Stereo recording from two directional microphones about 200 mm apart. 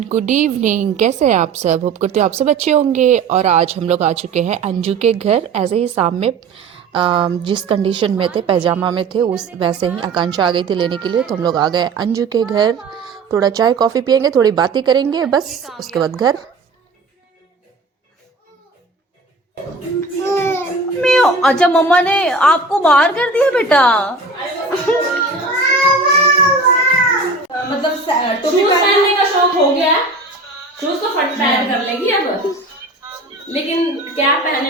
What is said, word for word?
Good evening, कैसे हैं आप सब। होप करते हो आप सब अच्छे होंगे। और आज हम लोग आ चुके हैं अंजू के घर। ऐसे ही शाम में जिस कंडीशन में थे, पैजामा में थे, उस वैसे ही आकांक्षा आ गई थी लेने के लिए। तो हम लोग आ गए अंजू के घर। थोड़ा चाय कॉफ़ी पियेंगे, थोड़ी बातें करेंगे, बस उसके बाद घर। अच्छा, मम्मा ने आपको बाहर कर दिया बेटा। मतलब टोपी पहनने का शौक हो गया है। शूज तो फट पैर कर लेगी अब, लेकिन क्या पहने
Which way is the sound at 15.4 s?
Centre (ahead or behind).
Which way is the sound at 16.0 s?
20° right (ahead or behind).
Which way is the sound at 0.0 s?
35° right (ahead or behind).